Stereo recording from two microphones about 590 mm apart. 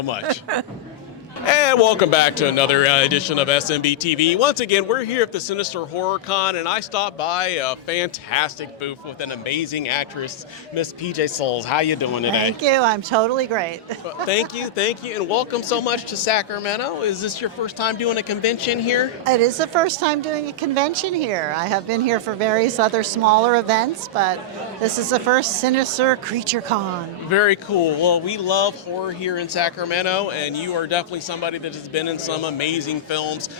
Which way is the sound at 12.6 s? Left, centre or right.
Right.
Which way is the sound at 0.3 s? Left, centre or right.
Right.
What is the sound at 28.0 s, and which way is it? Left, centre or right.
Speech, left.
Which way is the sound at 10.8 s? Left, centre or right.
Left.